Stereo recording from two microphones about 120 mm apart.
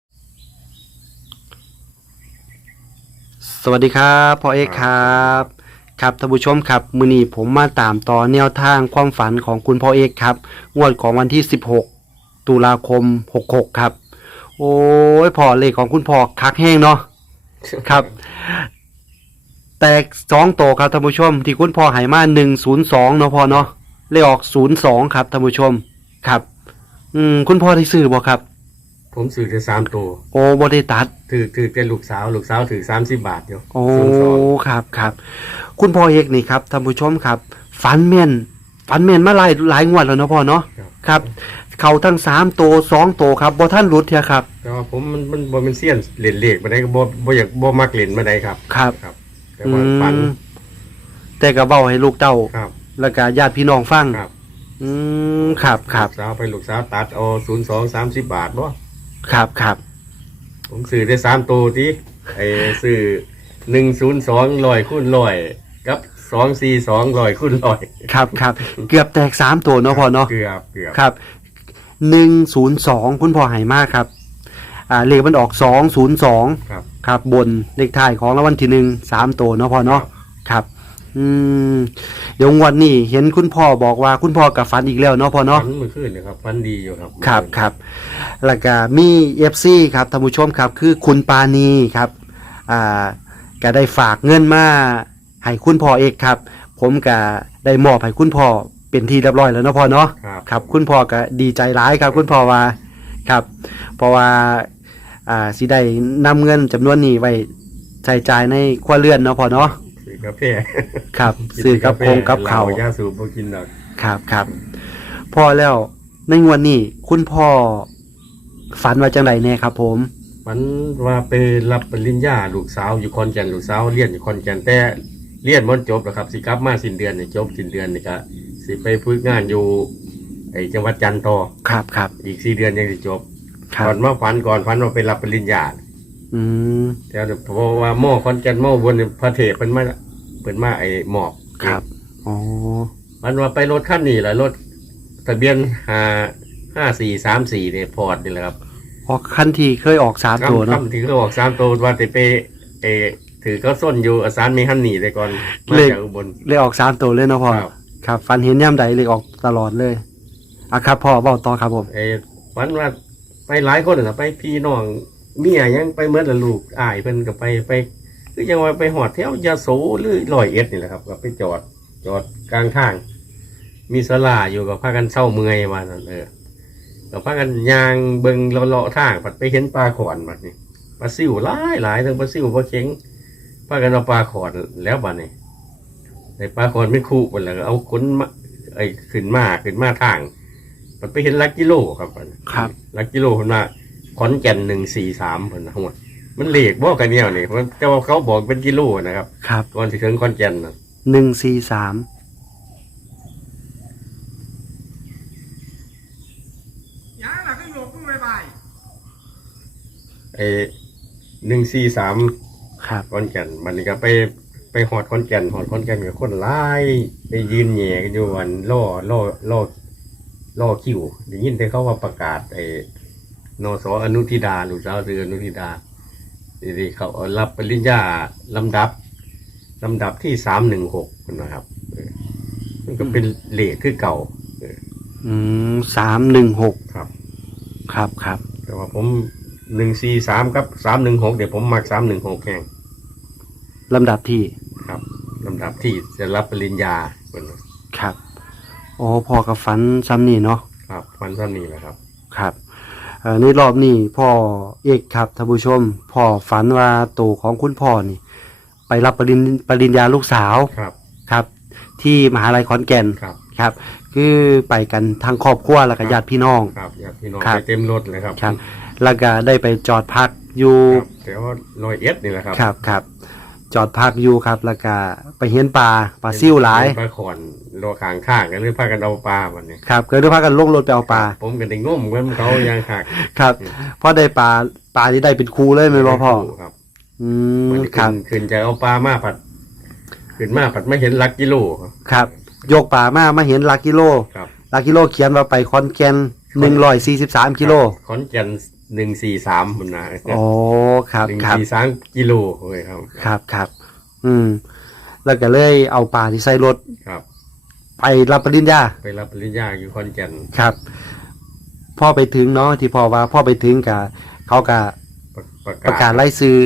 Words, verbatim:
สวัสดีครับพ่อเอกครับครับท่านผู้ชมครับมื้อนี้ผมมาตามต่อแนวทางความฝันของคุณพ่อเอกครับงวดของวันที่สิบหกตุลาคมหกหกครับโอ้ยพ่อเลขของคุณพ่อคักแห้งเนาะครับแตกสองตัวครับท่านผู้ชมที่คุณพ่อให้มาหนึ่งศูนย์สองเนาะพ่อเนาะเลขออกศูนย์สองครับท่านผู้ชมครับอืมคุณพ่อได้ซื้อบ่ครับผมซื้อแค่สามตัวโอ้บ่ได้ตัดถือถือเป็นลูกสาวลูกสาวถือสามสิบบาทอยู่โอ้ครับครับคุณพ่อเอกนี่ครับท่านผู้ชมครับฝันแม่นฝันแม่นมาหลายหลายงวดแล้วเนาะพ่อเนาะครับเข้าทั้งสามตัวสองตัวครับบ่ท่านหลุดเถอะครับแต่ว่าผมมันมันบ่เป็นเสี้ยนเล่นเลขมาได้ก็บ่บ่อยากบ่มักเล่นมาได้ครับครับครับแต่ว่าฝันแต่ก็เว้าให้ลูกเต้าครับแล้วก็ญาติพี่น้องฟังครับอืมครับครับสาวไปลูกสาวตัดเอาศูนย์สองสามสิบบาทบ่ครับครับผมซื้อได้สามตัวที่ไอ้ซื้อหนึ่งศูนย์สองร้อยคูณร้อยกับสองสี่สองร้อยคูณร้อยครับครับเกือบแตกสามตัวเนาะพ่อเนาะเกือบเกือบครับหนึ่งศูนย์สองคุณพ่อให้มากครับอ่าเลขมันออกสองศูนย์สองครับครับบนเลขท้ายของรางวัลที่หนึ่งสามตัวเนาะพ่อเนาะครับอืมเดี๋ยววันนี้เห็นคุณพ่อบอกว่าคุณพ่อกับฝันอีกแล้วเนาะพ่อเนาะฝันเมื่อคืนนะครับฝันดีอยู่ครับครับครับแล้วก็มี เอฟ ซี ครับท่านผู้ชมครับคือคุณปานีครับอ่าก็ได้ฝากเงินมาให้คุณพ่อเอกครับผมก็ได้มอบให้คุณพ่อเป็นที่เรียบร้อยแล้วเนาะพ่อเนาะครับคุณพ่อก็ดีใจร้ายครับคุณพ่อว่าครับเพราะว่าอ่าสิได้นำเงินจำนวนนี้ไว้ใช้จ่ายในครัวเรือนเนาะพ่อเนาะกาแฟครับซื้อกับคงกับเข่ายาสูบบ่กินหรอกครับครับพอแล้วในงวดนี้คุณพ่อฝันว่าจังไรแน่ครับผมฝันว่าไปรับปริญญาลูกสาวอยู่ขอนแก่นลูกสาวเรียนอยู่ขอนแก่นแต่เรียนมันจบแล้วครับสิกลับมาสิ้นเดือนนี่จบสิ้นเดือนนี่ก็สิไปฝึกงานอยู่ไอ้จังหวัดจันทร์ต่อครับครับอีกสี่เดือนยังสิจบก่อนมาฝันก่อนฝันว่าไปรับปริญญาอืมแต่เพราะว่าหม้อขอนแก่นหม้อบนพระเทพเป็นมาเป็นมาไอ้หมอกครับอ๋อมันว่าไปรถคันนี้แหละรถทะเบียนห้าห้าสี่สามสี่เนี่ยพอร์ตนี่แหละครับออกคันที่เคยออกสามตัวเนาะคันที่เคยออกสามตัวว่าแต่ไปเอถือเขาส้นอยู่อาสารมีฮันนี่แต่ก่อนมาจากอุบลเลยออกสามตัวเลยเนาะพ่อครับฟันเห็นย่ำใดเลยออกตลอดเลยอ่ะครับพ่อบอกต่อครับผมเอฟันว่าไปหลายคนนะไปพี่น้องเมียยังไปเมื่อละลูกอ้ายเพิ่นก็ไปไปคือยังว่าไปหอดแถวยาโสหรือลอยเอ็ดนี่แหละครับก็ไปจอดจอดกลางทางมีศาลาอยู่กับพากันเศร้าเมื่อยมานั่นเออ เราพากันยางเบิ่งเลาะๆทางปัดไปเห็นปลาขอนบัดนี้ปลาซิวหลายหลายทั้งปลาซิวปลาเข็งพากันเอาปลาขอนแล้วบัดนี้ในปลาขอนเป็นคู่ไปแล้วเอาขนมาไอ้ขึ้นมาขึ้นมาทางปัดไปเห็นลักกิโลครับครับลักกิโลคนมาขอนแก่นหนึ่งสี่สามคนทั้งหมดมันเลขบอกกันเนี่ยนี่เพราะแต่ว่าเขาบอกเป็นกิโลนะครับครับก่อนถึงขอนแก่นนะหนึ่งสี่สามไอ้หนึ่งสี่สามครับขอนแก่นมันนี่ก็ไปไปหอดขอนแก่นหอดขอนแก่นกับคนไล่ไปยืนแย่กันอยู่วันล่อล่อล่อล่อคิวได้ยินแต่เขาว่าประกาศไอ้นสอนุทิดาลูกสาวคืออนุทิดาดีๆเขารับปริญญาลำดับลำดับที่สามหนึ่งหกนะครับมันก็เป็นเลขคือเก่าอืมสามหนึ่งหกครับครับครับแต่ว่าผมหนึ่งสี่สามครับสามหนึ่งหกเดี๋ยวผมมักสามหนึ่งหกแข่งลำดับที่ครับลำดับที่จะรับปริญญาครับโอ้พอกับฟันซ้ำนี่เนาะครับฟันซ้ำนี่แหละครับครับในรอบนี้พ่อเอกครับท่านผู้ชมพ่อฝันว่าตัวของคุณพ่อนี่ไปรับปริญปริญญาลูกสาวครับครับที่มหาลัยขอนแก่นครับครับคือไปกันทางครอบครัวแล้วก็ญาติพี่น้องครับญาติพี่น้องไปเต็มรถเลยครับครับแล้วก็ได้ไปจอดพักอยู่แถวร้อยเอ็ดนี่แหละครับครับครับจอดพักอยู่ครับแล้วก็ไปเห็นปลาปลาซิ่วหลายปลาขอนรอข้างข้างกันเลยพากันเอาปลาวันนี้ครับก็เลยพากันลงรถไปเอาปลาผมก็ได้งมกันเขายังหักครับพอได้ปลาปลาที่ได้เป็นคูเลยไหมพ่อครับอืมครับขึ้นจะเอาปลามาผัดขึ้นมาผัดไม่เห็นลักกิโลครับยกปลามาไม่เห็นลักกิโลครับลักกิโลเขียนว่าไปขอนแก่นหนึ่งร้อยสี่สิบสามกิโลขอนแก่นหนึ่งสี่สามมันนะโอ้ครับหนึ่งสี่สามกิโลเลยครับครับครับอืมแล้วก็เลยเอาปลาที่ใส่รถครับไปรับปริญญาไปรับปริญญาอยู่ขอนแก่นครับพ่อไปถึงเนาะที่พ่อว่าพ่อไปถึงกับเขากับประกาศไล่ซื้อ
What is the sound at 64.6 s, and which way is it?
Speech, 5° left (ahead or behind).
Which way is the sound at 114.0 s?
20° left (ahead or behind).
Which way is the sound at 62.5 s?
20° left (ahead or behind).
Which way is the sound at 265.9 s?
15° left (ahead or behind).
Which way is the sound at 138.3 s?
5° right (ahead or behind).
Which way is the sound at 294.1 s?
25° left (ahead or behind).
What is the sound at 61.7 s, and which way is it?
Speech, 20° left (ahead or behind).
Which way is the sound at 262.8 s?
20° left (ahead or behind).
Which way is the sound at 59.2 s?
15° left (ahead or behind).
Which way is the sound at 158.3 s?
20° left (ahead or behind).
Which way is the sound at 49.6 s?
20° left (ahead or behind).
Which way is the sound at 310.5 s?
20° left (ahead or behind).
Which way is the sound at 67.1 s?
15° left (ahead or behind).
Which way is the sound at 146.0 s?
10° left (ahead or behind).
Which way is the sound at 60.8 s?
5° left (ahead or behind).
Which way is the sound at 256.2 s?
15° left (ahead or behind).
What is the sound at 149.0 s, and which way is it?
Speech, 20° left (ahead or behind).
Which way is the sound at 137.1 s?
5° left (ahead or behind).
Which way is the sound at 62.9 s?
5° left (ahead or behind).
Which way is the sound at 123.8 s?
20° left (ahead or behind).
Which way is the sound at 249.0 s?
25° left (ahead or behind).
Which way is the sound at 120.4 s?
5° left (ahead or behind).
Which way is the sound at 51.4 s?
15° left (ahead or behind).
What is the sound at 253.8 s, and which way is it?
Speech, 30° left (ahead or behind).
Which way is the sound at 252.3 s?
15° left (ahead or behind).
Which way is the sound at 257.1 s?
30° left (ahead or behind).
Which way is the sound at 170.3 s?
25° left (ahead or behind).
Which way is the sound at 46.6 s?
10° left (ahead or behind).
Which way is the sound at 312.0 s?
35° left (ahead or behind).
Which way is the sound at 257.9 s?
25° left (ahead or behind).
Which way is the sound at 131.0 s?
20° left (ahead or behind).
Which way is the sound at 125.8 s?
5° left (ahead or behind).